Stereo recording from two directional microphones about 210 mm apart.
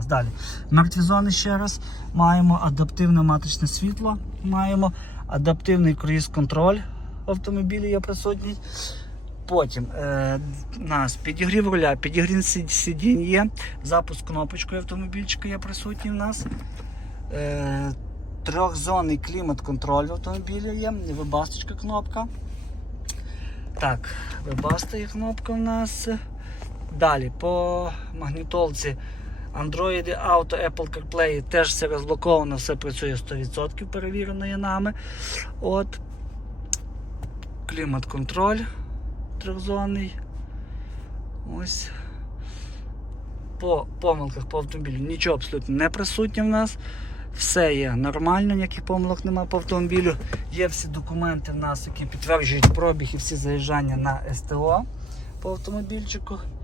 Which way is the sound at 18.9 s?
15° left (ahead or behind).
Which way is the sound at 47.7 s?
5° right (ahead or behind).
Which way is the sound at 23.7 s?
5° left (ahead or behind).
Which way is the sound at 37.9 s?
Centre (ahead or behind).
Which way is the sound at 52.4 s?
20° right (ahead or behind).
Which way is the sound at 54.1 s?
10° right (ahead or behind).